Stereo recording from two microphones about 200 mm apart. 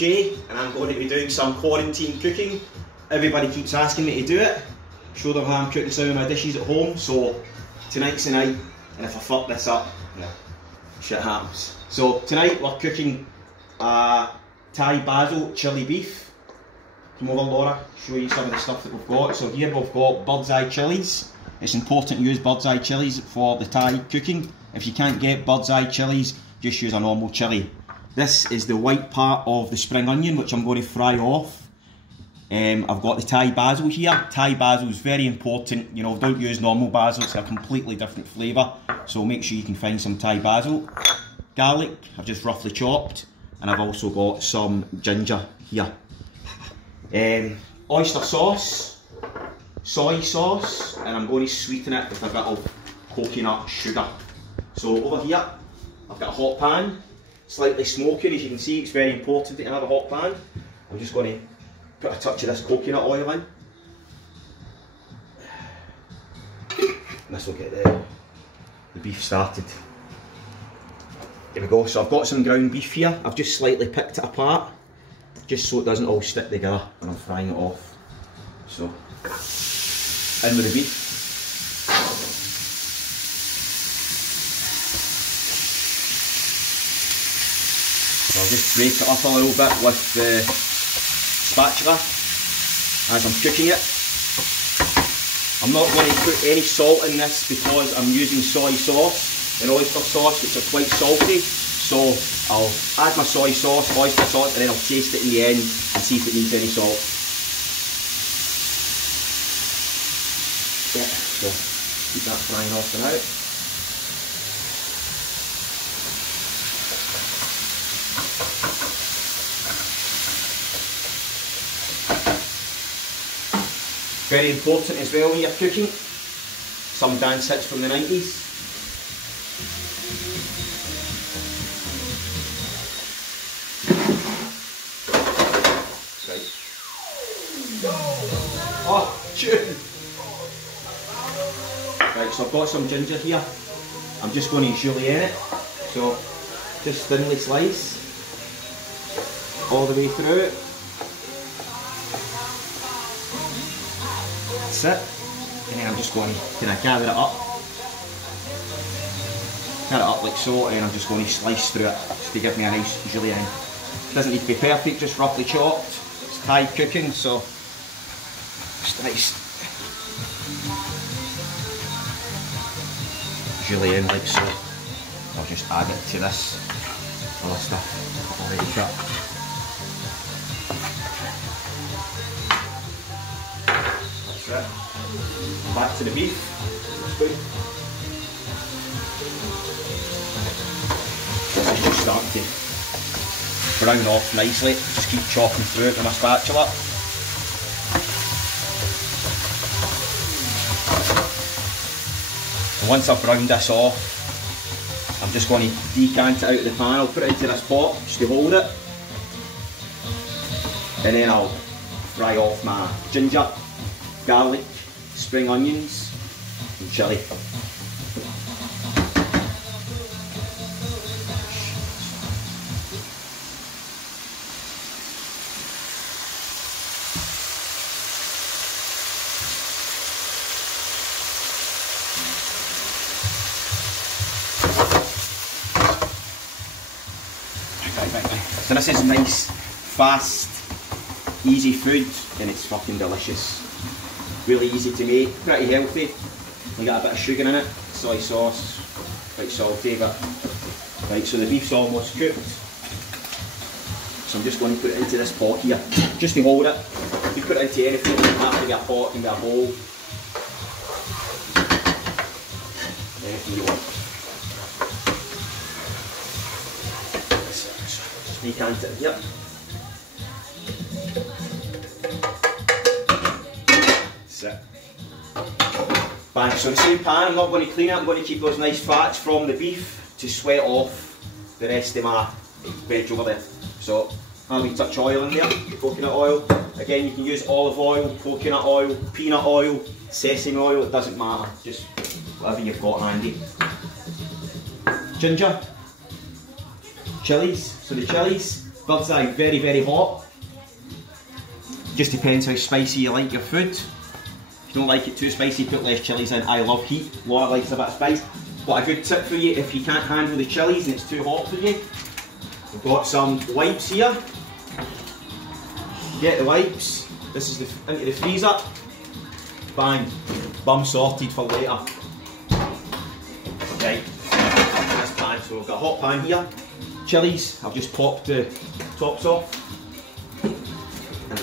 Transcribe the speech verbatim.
Jay, and I'm going to be doing some quarantine cooking. Everybody keeps asking me to do it. Show them how I'm cooking some of my dishes at home, so tonight's the night, and if I fuck this up, yeah, shit happens. So tonight we're cooking uh, Thai basil chili beef. Come over, Laura, show you some of the stuff that we've got. So here we've got bird's eye chilies. It's important to use bird's eye chilies for the Thai cooking. If you can't get bird's eye chilies, just use a normal chili. This is the white part of the spring onion, which I'm going to fry off. Um, I've got the Thai basil here. Thai basil is very important. You know, don't use normal basil, it's a completely different flavour. So make sure you can find some Thai basil. Garlic, I've just roughly chopped. And I've also got some ginger here. Um, oyster sauce, soy sauce, and I'm going to sweeten it with a bit of coconut sugar. So over here, I've got a hot pan. Slightly smoking, as you can see, it's very important to have a hot pan. I'm just going to put a touch of this coconut oil in. And this will get the, the beef started. Here we go, so I've got some ground beef here. I've just slightly picked it apart, just so it doesn't all stick together when I'm frying it off. So, in with the beef. I'll just break it up a little bit with the spatula as I'm cooking it. I'm not going to put any salt in this because I'm using soy sauce and oyster sauce, which are quite salty. So I'll add my soy sauce, oyster sauce, and then I'll taste it in the end and see if it needs any salt. Yeah, so keep that frying off for now. Very important as well when you're cooking, some dance hits from the nineties. Right. Oh, tune! Right, so I've got some ginger here. I'm just going to julienne it. So, just thinly slice all the way through it. That's it, and then I'm just going to kind of gather it up, gather it up like so, and I'm just going to slice through it just to give me a nice julienne. It doesn't need to be perfect, just roughly chopped. It's Thai cooking, so It's nice. Julienne likes so. I'll just add it to this other stuff already cut. That's it. Back to the beef. Spoon. This is just starting to brown off nicely. Just keep chopping through it with my spatula. And once I've browned this off, I'm just going to decant it out of the pan. I'll put it into this pot just to hold it, and then I'll fry off my ginger, garlic, spring onions and chilli. So this is nice, fast, easy food, and it's fucking delicious. Really easy to make, pretty healthy. We got a bit of sugar in it, soy sauce, quite salty, but right. So the beef's almost cooked. So I'm just going to put it into this pot here, just to hold it. If you put it into anything, it doesn't have to be a pot, it can be a bowl. Anything you want. Decant it, yep. That's it. Bang. So the same pan, I'm not going to clean it, I'm going to keep those nice fats from the beef to sweat off the rest of my veg over there. So I'll need a touch of oil in there, coconut oil. Again, you can use olive oil, coconut oil, peanut oil, sesame oil, it doesn't matter, just whatever you've got handy. Ginger. Chilies, so the chilies, bird's eye, very very hot. Just depends how spicy you like your food. If you don't like it too spicy, put less chilies in. I love heat, Laura likes a bit of spice. But a good tip for you, if you can't handle the chilies and it's too hot for you, we've got some wipes here. Get the wipes, this is the, into the freezer. Bang, bum sorted for later. Right, this pan, so we've got a hot pan here. Chilies, I've just popped the tops off, and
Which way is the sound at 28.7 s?
15° left (ahead or behind).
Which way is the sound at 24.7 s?
30° left (ahead or behind).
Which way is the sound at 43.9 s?
30° left (ahead or behind).